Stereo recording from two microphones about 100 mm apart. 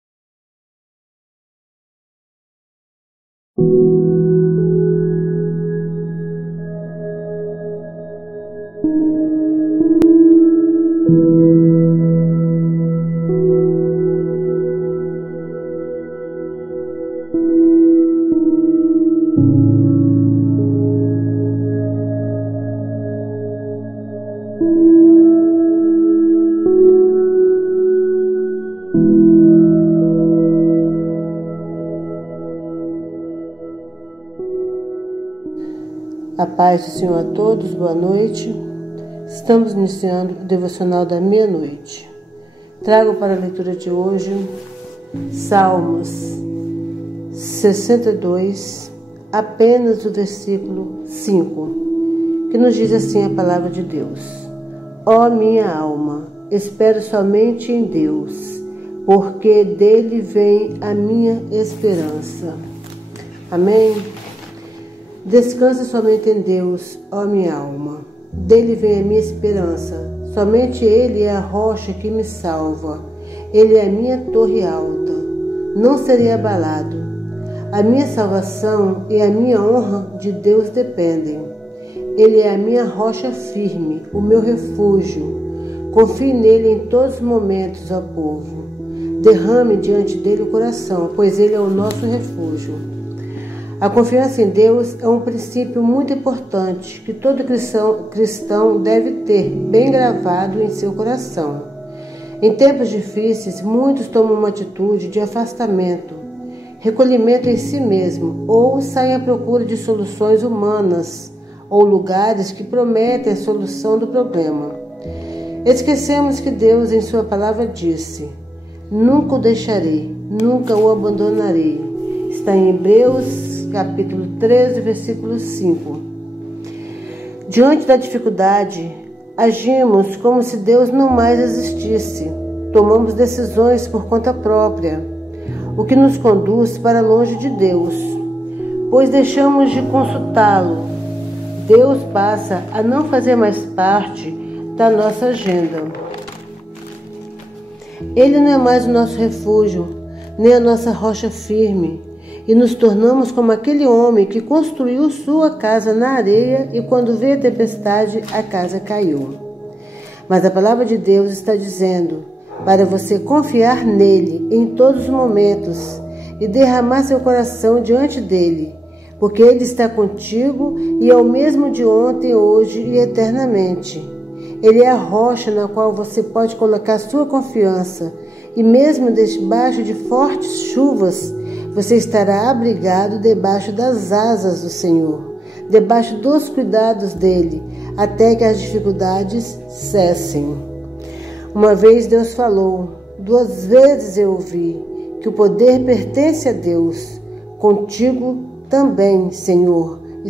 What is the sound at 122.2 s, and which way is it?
Speech, 20° right (ahead or behind).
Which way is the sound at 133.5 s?
30° right (ahead or behind).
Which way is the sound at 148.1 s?
Centre (ahead or behind).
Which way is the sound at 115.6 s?
35° right (ahead or behind).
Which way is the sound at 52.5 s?
30° right (ahead or behind).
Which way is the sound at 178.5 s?
30° right (ahead or behind).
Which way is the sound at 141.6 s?
15° right (ahead or behind).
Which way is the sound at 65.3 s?
30° right (ahead or behind).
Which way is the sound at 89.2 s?
30° right (ahead or behind).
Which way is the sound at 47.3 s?
25° right (ahead or behind).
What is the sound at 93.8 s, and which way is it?
A woman's voice, 30° right (ahead or behind).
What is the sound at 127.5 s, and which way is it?
Speech, 25° right (ahead or behind).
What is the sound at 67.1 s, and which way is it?
A woman's voice, 30° right (ahead or behind).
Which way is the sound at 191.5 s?
30° right (ahead or behind).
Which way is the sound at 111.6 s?
35° right (ahead or behind).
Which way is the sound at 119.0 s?
30° right (ahead or behind).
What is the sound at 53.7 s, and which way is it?
A woman's voice, 20° right (ahead or behind).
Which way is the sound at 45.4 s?
30° right (ahead or behind).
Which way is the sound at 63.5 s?
35° right (ahead or behind).